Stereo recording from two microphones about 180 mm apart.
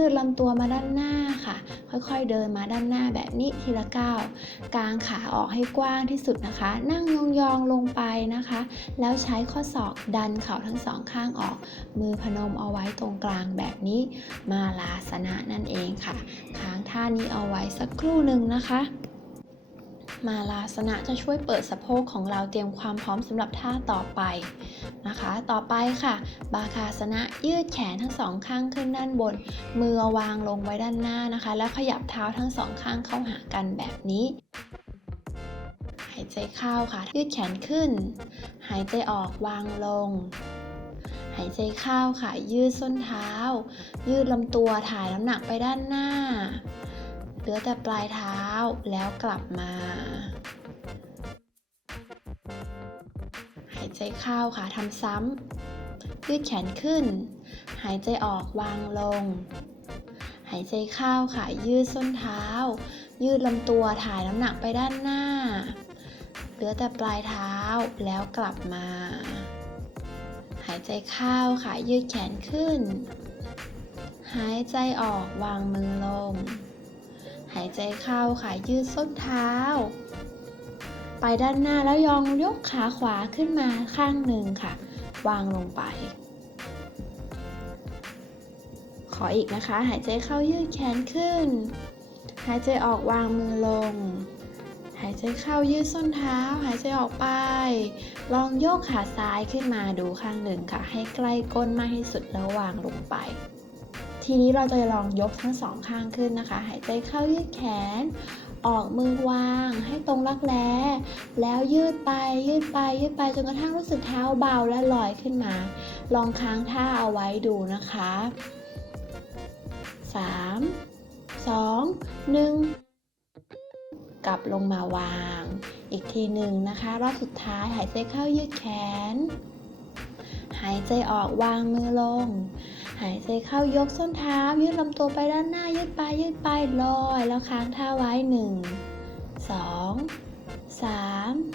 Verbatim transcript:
ยืดลำตัวมาด้านหน้าค่ะค่อยๆเดินมาด้านหน้าแบบนี้ทีละก้าวกางขาออกให้กว้างที่สุดนะคะนั่งยองๆลงไปนะคะแล้วใช้ข้อศอกดันเข่าทั้งสองข้างออกมือพนมเอาไว้ตรงกลางแบบนี้มาลาสนะนั่นเองค่ะค้างท่านี้เอาไว้สักครู่หนึ่งนะคะมาลาสนะจะช่วยเปิดสะโพกของเราเตรียมความพร้อมสำหรับท่าต่อไปนะคะต่อไปค่ะบาคาสนะยืดแขนทั้งสองข้างขึ้นด้านบนมือวางลงไว้ด้านหน้านะคะแล้วขยับเท้าทั้งสองข้างเข้าหากันแบบนี้หายใจเข้าค่ะยืดแขนขึ้นหายใจออกวางลงหายใจเข้าค่ะยืดส้นเท้ายืดลำตัวถ่ายน้ำหนักไปด้านหน้าเหลือแต่ปลายเท้าแล้วกลับมาหายใจเข้าค่ะทำซ้ำยืดแขนขึ้นหายใจออกวางลงหายใจเข้าค่ะยืดส้นเท้ายืดลำตัวถ่ายน้ำหนักไปด้านหน้าเหลือแต่ปลายเท้าแล้วกลับมาหายใจเข้าค่ะยืดแขนขึ้นหายใจออกวางมือลงหายใจเข้าค่ะยืดส้นเท้าไปด้านหน้าแล้วยองยกขาขวาขึ้นมาข้างหนึ่งค่ะวางลงไปขออีกนะคะหายใจเข้ายืดแขนขึ้นหายใจออกวางมือลงหายใจเข้ายืดส้นเท้าหายใจออกไปลองโยกขาซ้ายขึ้นมาดูข้างหนึ่งค่ะให้ใกล้ก้นมากที่สุดแล้ววางลงไปทีนี้เราจะลองยกทั้งสองข้างขึ้นนะคะหายใจเข้ายืดแขนออกมือวางให้ตรงรักแร้แล้วยืดไปยืดไปยืดไปจนกระทั่งรู้สึกเท้าเบาและลอยขึ้นมาลองค้างท่าเอาไว้ดูนะคะสาม สอง หนึ่งกลับลงมาวางอีกทีหนึ่งนะคะรอบสุดท้ายหายใจเข้ายืดแขนหายใจออกวางมือลงหายใจเข้ายกส้นเท้ายืดลำตัวไปด้านหน้ายืดไปยืดไปลอยแล้วค้างท่าไว้หนึ่ง สอง สาม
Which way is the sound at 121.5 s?
10° right (ahead or behind).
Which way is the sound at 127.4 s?
10° right (ahead or behind).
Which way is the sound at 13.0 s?
10° right (ahead or behind).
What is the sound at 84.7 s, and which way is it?
Music, centre (ahead or behind).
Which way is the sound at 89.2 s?
35° left (ahead or behind).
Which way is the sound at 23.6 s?
Centre (ahead or behind).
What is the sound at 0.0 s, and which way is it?
A woman's voice, 10° right (ahead or behind).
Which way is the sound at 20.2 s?
Centre (ahead or behind).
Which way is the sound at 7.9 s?
10° right (ahead or behind).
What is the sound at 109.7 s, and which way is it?
A woman's voice, 10° right (ahead or behind).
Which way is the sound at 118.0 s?
10° right (ahead or behind).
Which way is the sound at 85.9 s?
5° right (ahead or behind).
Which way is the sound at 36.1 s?
Centre (ahead or behind).